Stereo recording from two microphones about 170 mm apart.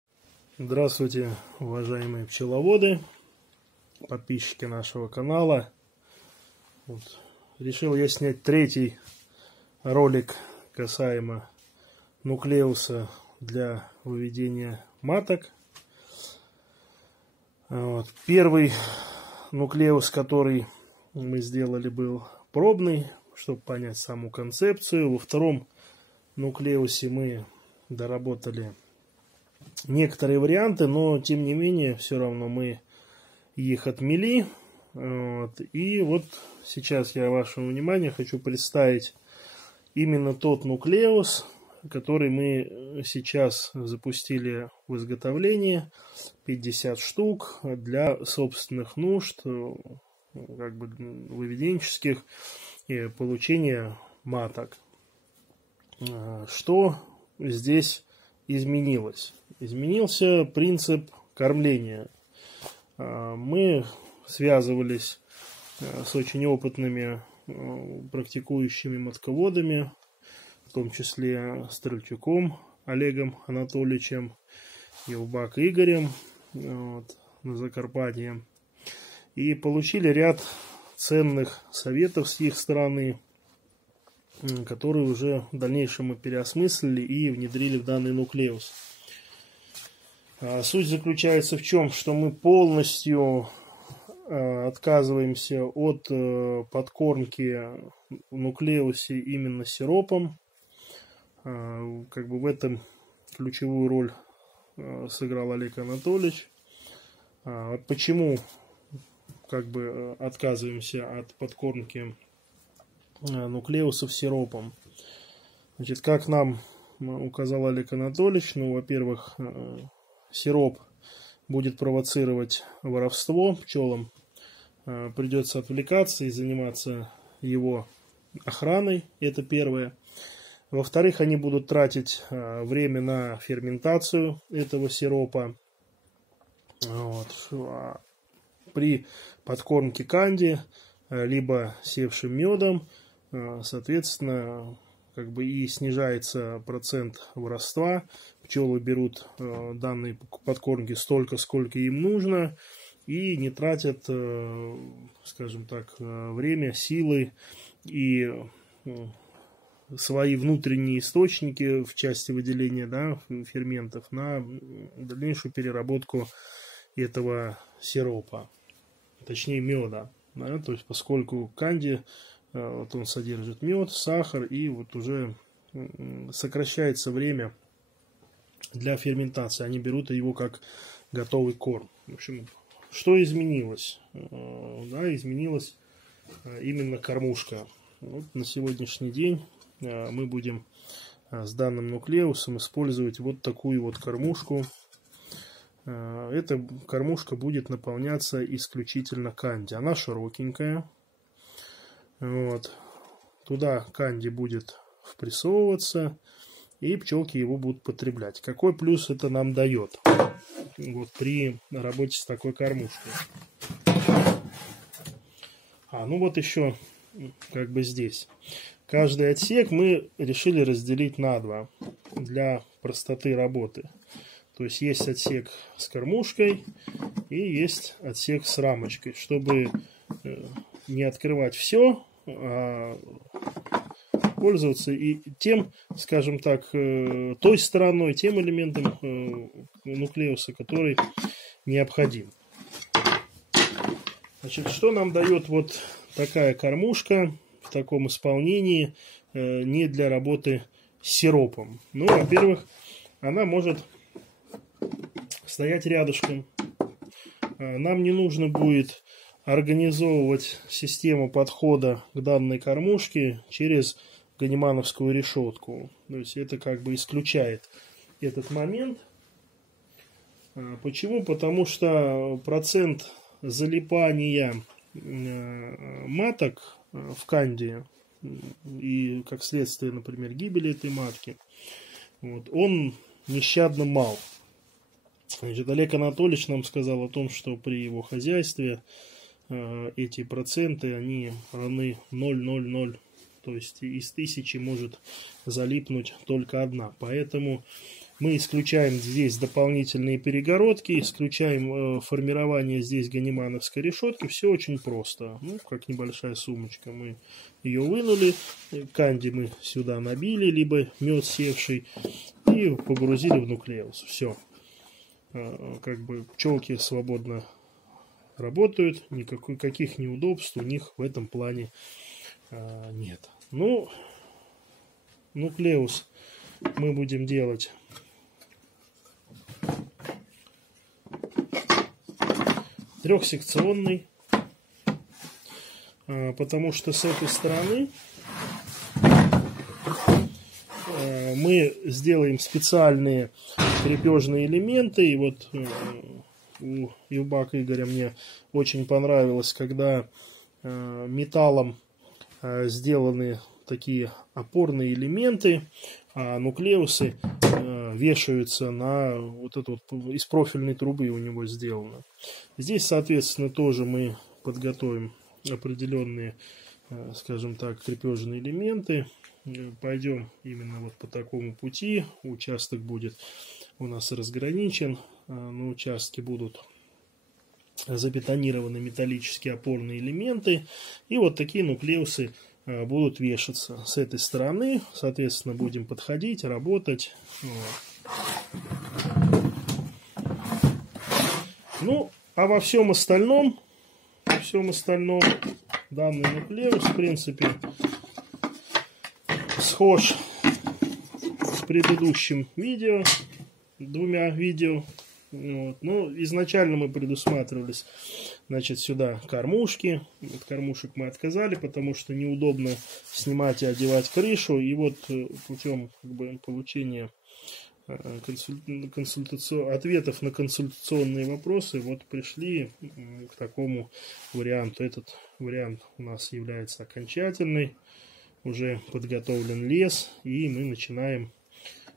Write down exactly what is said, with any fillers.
Здравствуйте, уважаемые пчеловоды, подписчики нашего канала. Вот. Решил я снять третий ролик касаемо нуклеуса для выведения маток. Вот. Первый нуклеус, который мы сделали, был пробный, чтобы понять саму концепцию. Во втором нуклеусе мы доработали некоторые варианты, но тем не менее все равно мы их отмели. Вот. И вот сейчас я вашему вниманию хочу представить именно тот нуклеус, который мы сейчас запустили в изготовление, пятьдесят штук для собственных нужд, как бы выведенческих, и получения маток. Что здесь изменилось? Изменился принцип кормления. Мы связывались с очень опытными практикующими матководами, в том числе Стрельчуком Олегом Анатольевичем, Евбак Игорем, вот, на Закарпатье, и получили ряд ценных советов с их стороны, которые уже в дальнейшем мы переосмыслили и внедрили в данный нуклеус. Суть заключается в чем? Что мы полностью отказываемся от подкормки в нуклеусе именно сиропом. Как бы в этом ключевую роль сыграл Олег Анатольевич. Почему как бы отказываемся от подкормки нуклеусов сиропом? Значит, как нам указал Олег Анатольевич, ну, во-первых, сироп будет провоцировать воровство пчелам, придется отвлекаться и заниматься его охраной, это первое. Во-вторых, они будут тратить время на ферментацию этого сиропа. Вот. При подкормке канди, либо севшим медом, соответственно, как бы и снижается процент воровства. Пчелы берут данные подкормки столько, сколько им нужно, и не тратят, скажем так, время, силы и свои внутренние источники в части выделения, да, ферментов на дальнейшую переработку этого сиропа, точнее меда. Да, то есть поскольку канди, вот он содержит мед, сахар, и вот уже сокращается время для ферментации. Они берут его как готовый корм. В общем, что изменилось? Да, изменилась именно кормушка. Вот на сегодняшний день мы будем с данным нуклеусом использовать вот такую вот кормушку. Эта кормушка будет наполняться исключительно канди. Она широкенькая. Вот. Туда канди будет впрессовываться, и пчелки его будут потреблять. Какой плюс это нам дает вот при работе с такой кормушкой? А, ну вот еще как бы здесь. Каждый отсек мы решили разделить на два для простоты работы. То есть есть отсек с кормушкой и есть отсек с рамочкой. Чтобы не открывать все, а пользоваться и тем, скажем так, той стороной, тем элементом нуклеуса, который необходим. Значит, что нам дает вот такая кормушка в таком исполнении, не для работы с сиропом? Ну, во-первых, она может стоять рядышком. Нам не нужно будет организовывать систему подхода к данной кормушке через ганимановскую решетку. То есть это как бы исключает этот момент. Почему? Потому что процент залипания маток в канде и, как следствие, например, гибели этой матки, вот, он нещадно мал. Значит, Олег Анатольевич нам сказал о том, что при его хозяйстве э, эти проценты, они равны ноль целых ноль ноль. То есть из тысячи может залипнуть только одна. Поэтому мы исключаем здесь дополнительные перегородки, исключаем э, формирование здесь ганимановской решетки. Все очень просто. Ну, как небольшая сумочка. Мы ее вынули, канди мы сюда набили, либо мед севший, и погрузили в нуклеус. Все. Как бы пчелки свободно работают, никаких каких неудобств у них в этом плане а, нет. Ну, нуклеус мы будем делать трехсекционный, а, потому что с этой стороны а, мы сделаем специальные крепежные элементы. И вот э, у Евбака Игоря мне очень понравилось, когда э, металлом э, сделаны такие опорные элементы, а нуклеусы э, вешаются на вот эту вот, из профильной трубы у него сделано. Здесь, соответственно, тоже мы подготовим определенные, э, скажем так, крепежные элементы. Пойдем именно вот по такому пути. Участок будет у нас разграничен. На участке будут забетонированы металлические опорные элементы. И вот такие нуклеусы будут вешаться с этой стороны. Соответственно, будем подходить, работать. Ну, а во всем остальном, во всем остальном данный нуклеус, в принципе, схож с предыдущим видео, двумя видео. Вот. Ну, изначально мы предусматривались, значит, сюда кормушки. От кормушек мы отказали, потому что неудобно снимать и одевать крышу. И вот путем как бы получения консультаци... ответов на консультационные вопросы вот пришли к такому варианту. Этот вариант у нас является окончательный. Уже подготовлен лес, и мы начинаем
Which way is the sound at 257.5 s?
55° right (ahead or behind).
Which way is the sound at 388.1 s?
20° right (ahead or behind).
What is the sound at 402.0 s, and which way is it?
Speech, 50° right (ahead or behind).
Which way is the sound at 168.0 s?
30° right (ahead or behind).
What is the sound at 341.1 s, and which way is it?
Speech, 60° right (ahead or behind).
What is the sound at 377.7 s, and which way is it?
Speech, 30° right (ahead or behind).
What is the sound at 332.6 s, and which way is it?
Drawer open or close, 55° right (ahead or behind).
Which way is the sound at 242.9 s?
25° right (ahead or behind).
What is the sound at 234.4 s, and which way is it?
Speech, 50° right (ahead or behind).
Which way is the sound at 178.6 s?
40° right (ahead or behind).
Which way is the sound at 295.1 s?
30° right (ahead or behind).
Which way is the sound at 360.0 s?
30° right (ahead or behind).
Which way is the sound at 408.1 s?
40° right (ahead or behind).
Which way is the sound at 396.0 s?
45° right (ahead or behind).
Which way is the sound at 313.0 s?
45° right (ahead or behind).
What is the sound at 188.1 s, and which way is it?
Speech, 30° right (ahead or behind).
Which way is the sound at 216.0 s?
55° right (ahead or behind).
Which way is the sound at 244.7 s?
40° right (ahead or behind).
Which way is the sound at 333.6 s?
55° right (ahead or behind).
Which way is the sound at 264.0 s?
30° right (ahead or behind).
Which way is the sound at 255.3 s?
55° right (ahead or behind).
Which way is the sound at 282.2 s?
50° right (ahead or behind).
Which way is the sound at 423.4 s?
50° right (ahead or behind).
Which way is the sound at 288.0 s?
40° right (ahead or behind).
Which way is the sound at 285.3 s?
35° right (ahead or behind).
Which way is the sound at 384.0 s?
30° right (ahead or behind).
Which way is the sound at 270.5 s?
40° right (ahead or behind).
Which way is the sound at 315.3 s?
45° right (ahead or behind).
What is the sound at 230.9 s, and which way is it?
Speech, 50° right (ahead or behind).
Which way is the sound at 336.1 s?
45° right (ahead or behind).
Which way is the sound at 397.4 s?
20° right (ahead or behind).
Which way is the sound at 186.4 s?
65° right (ahead or behind).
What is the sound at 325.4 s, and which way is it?
Speech, 55° right (ahead or behind).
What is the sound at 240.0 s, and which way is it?
Speech, 50° right (ahead or behind).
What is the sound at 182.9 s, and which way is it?
Speech, 50° right (ahead or behind).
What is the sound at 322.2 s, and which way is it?
Speech, 60° right (ahead or behind).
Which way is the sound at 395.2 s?
15° right (ahead or behind).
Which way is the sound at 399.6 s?
40° right (ahead or behind).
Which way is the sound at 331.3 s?
15° right (ahead or behind).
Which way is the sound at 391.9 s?
50° right (ahead or behind).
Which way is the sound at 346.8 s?
45° right (ahead or behind).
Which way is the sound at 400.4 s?
15° left (ahead or behind).